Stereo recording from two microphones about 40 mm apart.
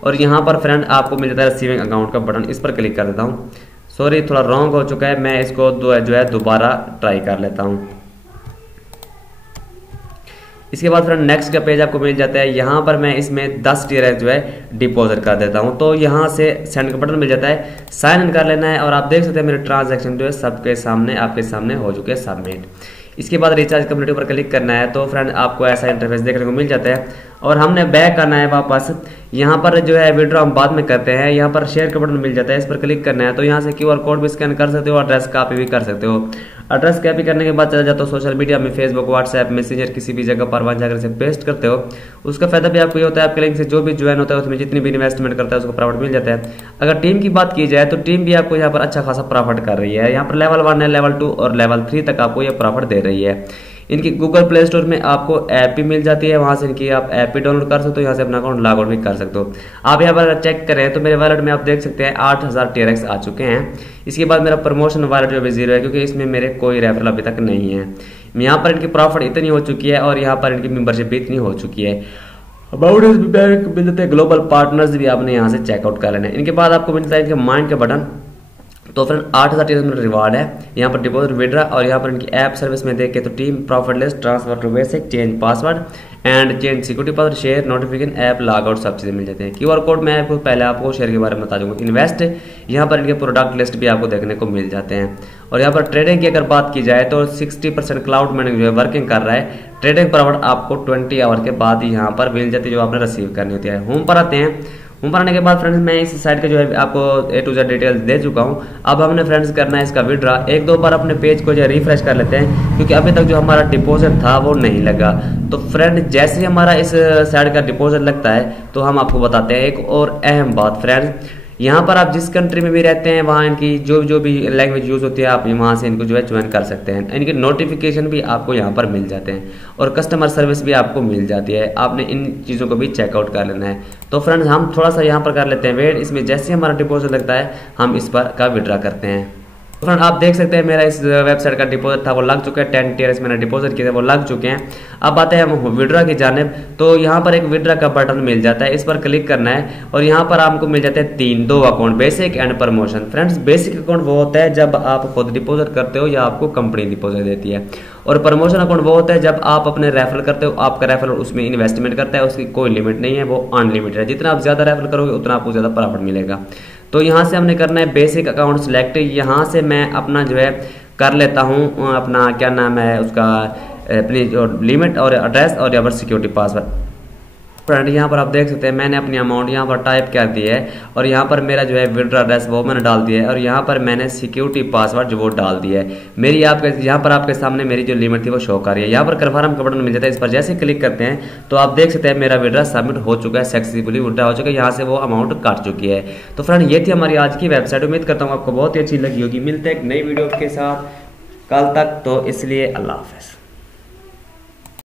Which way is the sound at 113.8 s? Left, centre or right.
Left.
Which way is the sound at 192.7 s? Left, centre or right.
Centre.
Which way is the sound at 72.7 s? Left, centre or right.
Left.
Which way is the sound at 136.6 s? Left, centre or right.
Left.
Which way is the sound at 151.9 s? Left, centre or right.
Centre.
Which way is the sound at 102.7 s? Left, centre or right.
Left.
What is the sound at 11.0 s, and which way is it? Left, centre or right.
A man's voice, centre.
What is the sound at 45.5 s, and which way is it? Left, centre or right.
Speech, left.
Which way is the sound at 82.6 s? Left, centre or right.
Centre.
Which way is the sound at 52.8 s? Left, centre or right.
Left.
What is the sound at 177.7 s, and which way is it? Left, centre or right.
Speech, centre.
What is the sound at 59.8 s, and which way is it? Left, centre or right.
Speech, left.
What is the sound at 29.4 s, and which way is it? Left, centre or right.
Speech, left.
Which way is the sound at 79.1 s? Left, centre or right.
Left.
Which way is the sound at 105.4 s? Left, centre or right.
Left.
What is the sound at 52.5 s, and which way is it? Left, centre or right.
Speech, left.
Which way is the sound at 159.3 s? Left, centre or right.
Left.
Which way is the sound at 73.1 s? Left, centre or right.
Left.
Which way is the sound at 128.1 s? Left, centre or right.
Left.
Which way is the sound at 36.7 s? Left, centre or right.
Left.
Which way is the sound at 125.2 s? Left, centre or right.
Left.